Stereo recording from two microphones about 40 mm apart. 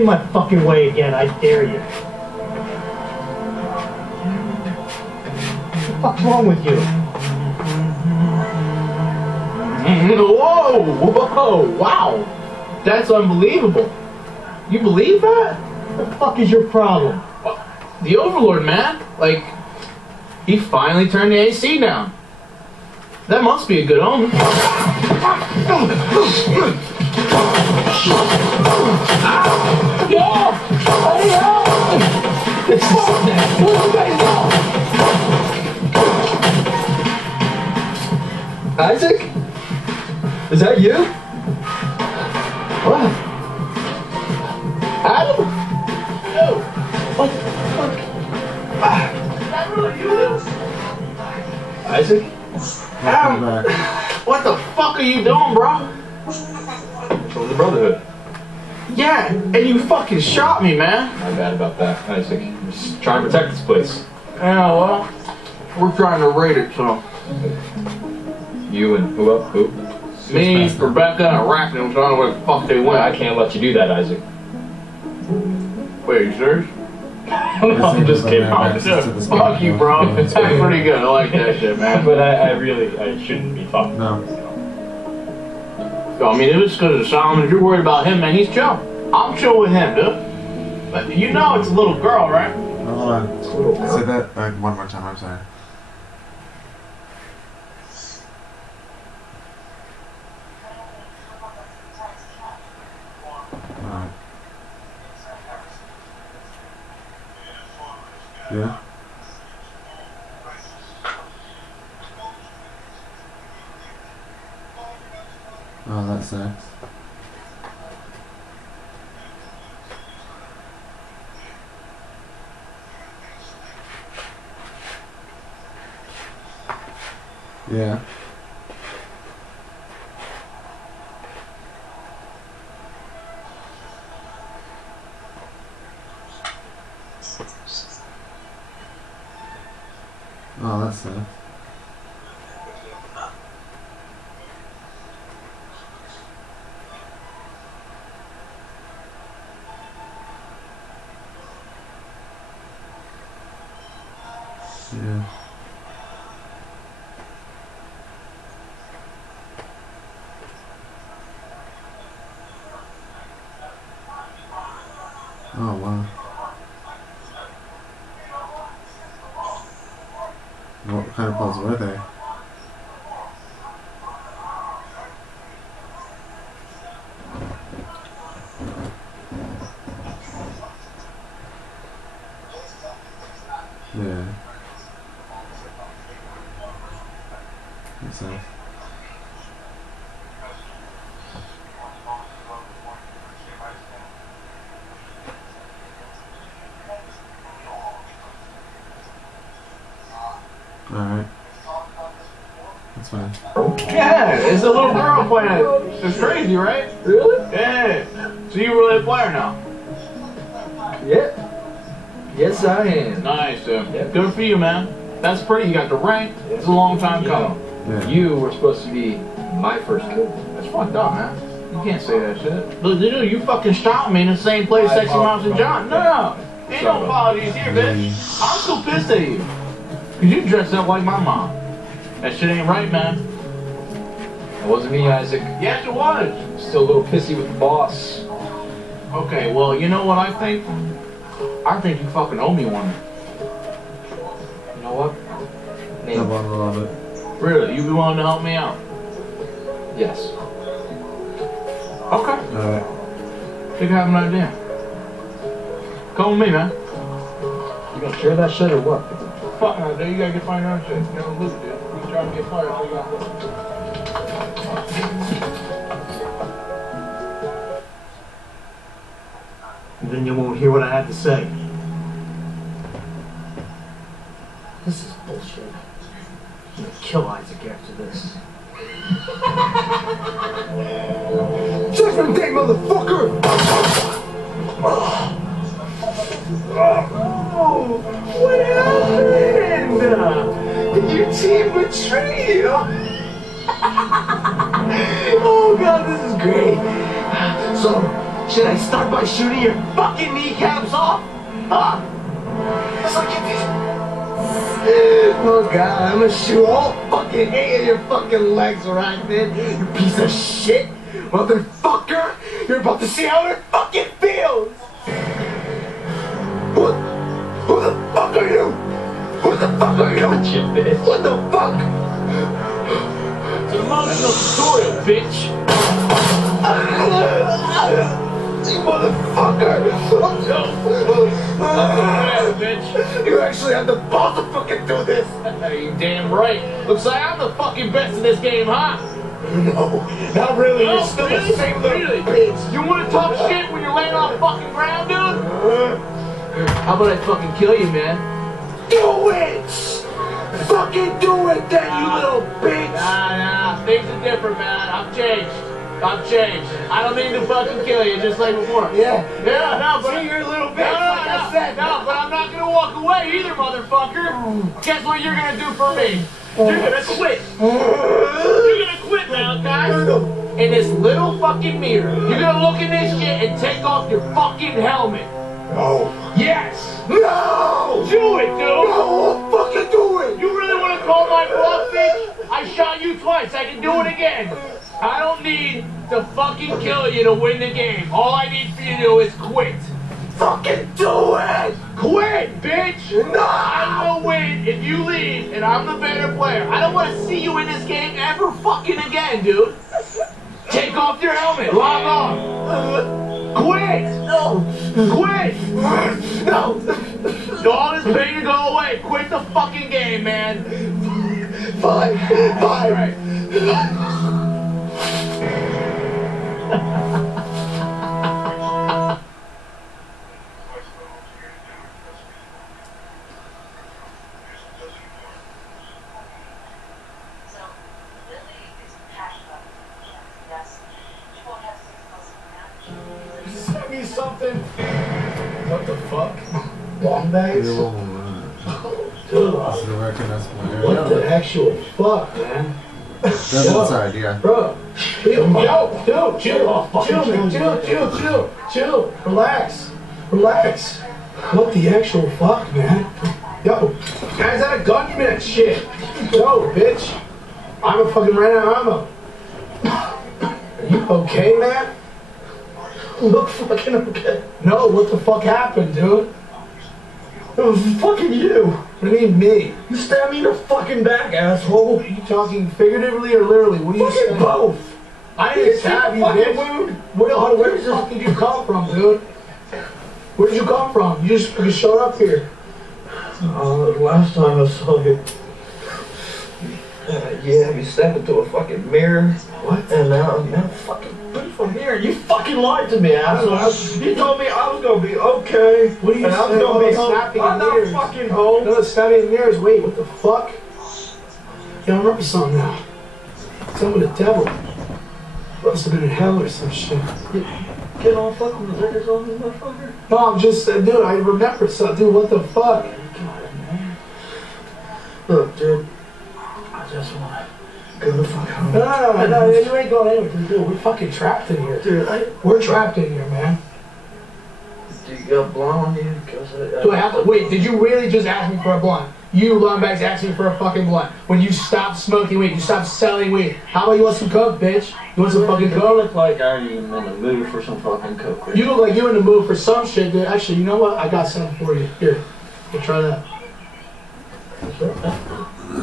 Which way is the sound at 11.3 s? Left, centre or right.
Centre.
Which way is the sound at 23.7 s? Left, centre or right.
Centre.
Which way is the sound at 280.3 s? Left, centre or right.
Centre.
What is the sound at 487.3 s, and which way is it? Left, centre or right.
Speech, centre.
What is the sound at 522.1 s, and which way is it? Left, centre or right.
Speech, centre.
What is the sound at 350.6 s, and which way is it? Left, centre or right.
Speech, centre.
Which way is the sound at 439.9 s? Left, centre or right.
Centre.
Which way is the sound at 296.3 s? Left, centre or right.
Centre.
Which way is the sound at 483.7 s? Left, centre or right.
Centre.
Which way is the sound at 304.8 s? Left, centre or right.
Centre.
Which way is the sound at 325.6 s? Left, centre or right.
Centre.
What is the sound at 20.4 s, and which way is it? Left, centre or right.
Speech, centre.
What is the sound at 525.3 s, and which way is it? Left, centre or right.
Speech, centre.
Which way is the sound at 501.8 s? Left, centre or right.
Centre.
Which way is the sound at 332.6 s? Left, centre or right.
Centre.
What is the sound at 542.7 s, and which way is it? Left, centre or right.
Speech, centre.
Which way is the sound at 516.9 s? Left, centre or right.
Centre.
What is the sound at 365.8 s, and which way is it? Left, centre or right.
Speech, centre.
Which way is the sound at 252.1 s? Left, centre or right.
Centre.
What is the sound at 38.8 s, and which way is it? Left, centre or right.
Speech, centre.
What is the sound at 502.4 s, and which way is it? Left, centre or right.
A man's voice, centre.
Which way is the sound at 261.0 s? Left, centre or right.
Centre.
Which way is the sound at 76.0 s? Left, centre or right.
Centre.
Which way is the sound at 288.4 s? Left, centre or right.
Centre.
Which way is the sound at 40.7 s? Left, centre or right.
Centre.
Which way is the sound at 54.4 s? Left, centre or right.
Centre.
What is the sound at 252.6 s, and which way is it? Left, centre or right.
Speech, centre.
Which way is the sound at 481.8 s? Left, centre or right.
Centre.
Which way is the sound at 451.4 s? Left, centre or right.
Centre.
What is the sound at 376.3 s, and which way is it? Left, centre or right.
Speech, centre.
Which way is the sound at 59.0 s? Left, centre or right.
Centre.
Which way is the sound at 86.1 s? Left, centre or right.
Centre.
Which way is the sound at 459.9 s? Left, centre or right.
Centre.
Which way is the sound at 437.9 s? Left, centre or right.
Centre.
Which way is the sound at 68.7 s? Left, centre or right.
Centre.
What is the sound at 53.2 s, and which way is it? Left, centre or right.
Speech, centre.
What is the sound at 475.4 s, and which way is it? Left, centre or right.
Speech, centre.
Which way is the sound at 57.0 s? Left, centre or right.
Centre.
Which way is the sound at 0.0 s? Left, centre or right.
Centre.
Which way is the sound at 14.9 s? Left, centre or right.
Centre.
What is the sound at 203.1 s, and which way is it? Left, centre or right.
A man's voice, centre.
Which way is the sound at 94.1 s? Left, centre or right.
Left.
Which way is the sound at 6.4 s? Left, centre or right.
Centre.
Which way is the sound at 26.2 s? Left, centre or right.
Centre.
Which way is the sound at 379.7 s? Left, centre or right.
Centre.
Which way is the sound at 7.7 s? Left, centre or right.
Centre.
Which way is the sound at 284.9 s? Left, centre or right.
Centre.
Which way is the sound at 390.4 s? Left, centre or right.
Centre.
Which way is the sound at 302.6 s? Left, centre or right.
Centre.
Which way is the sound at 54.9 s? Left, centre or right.
Centre.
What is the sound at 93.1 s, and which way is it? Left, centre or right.
Speech, centre.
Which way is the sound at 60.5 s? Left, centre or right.
Centre.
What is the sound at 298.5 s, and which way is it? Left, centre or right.
Speech, centre.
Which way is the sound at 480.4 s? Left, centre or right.
Centre.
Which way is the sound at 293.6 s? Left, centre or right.
Centre.